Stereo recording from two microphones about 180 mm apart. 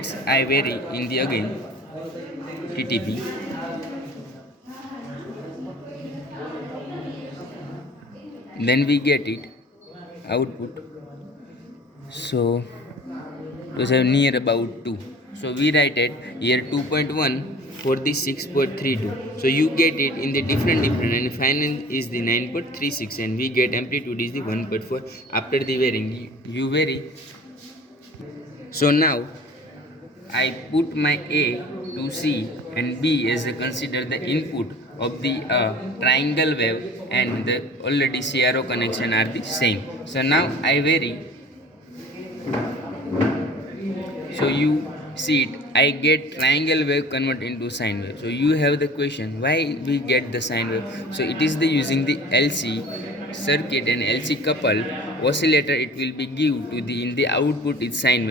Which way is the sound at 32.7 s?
70° left (ahead or behind).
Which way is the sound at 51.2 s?
80° left.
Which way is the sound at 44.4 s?
75° left (ahead or behind).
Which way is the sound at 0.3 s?
65° left (ahead or behind).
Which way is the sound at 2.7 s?
65° left (ahead or behind).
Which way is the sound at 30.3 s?
80° left.